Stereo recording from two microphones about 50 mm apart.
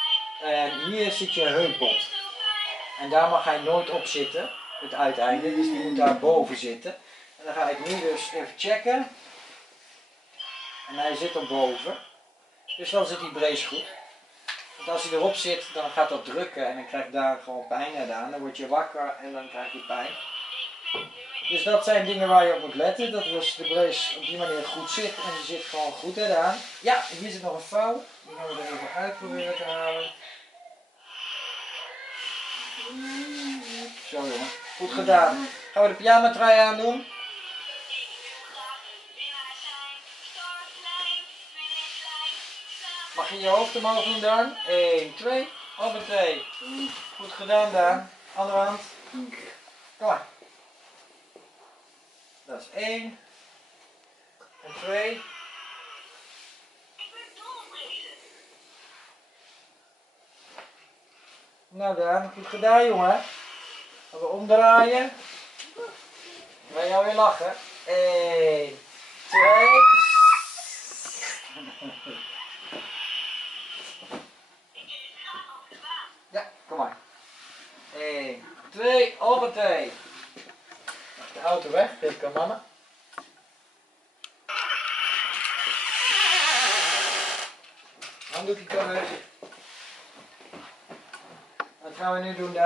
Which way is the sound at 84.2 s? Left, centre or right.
Centre.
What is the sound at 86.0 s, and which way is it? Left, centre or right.
Neigh, centre.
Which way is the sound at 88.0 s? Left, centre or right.
Centre.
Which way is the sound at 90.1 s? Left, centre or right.
Centre.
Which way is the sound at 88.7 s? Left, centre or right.
Centre.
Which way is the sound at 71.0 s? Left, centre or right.
Centre.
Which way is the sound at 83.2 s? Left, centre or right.
Centre.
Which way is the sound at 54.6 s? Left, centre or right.
Centre.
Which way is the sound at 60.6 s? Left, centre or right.
Centre.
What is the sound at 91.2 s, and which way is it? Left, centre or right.
Chop, centre.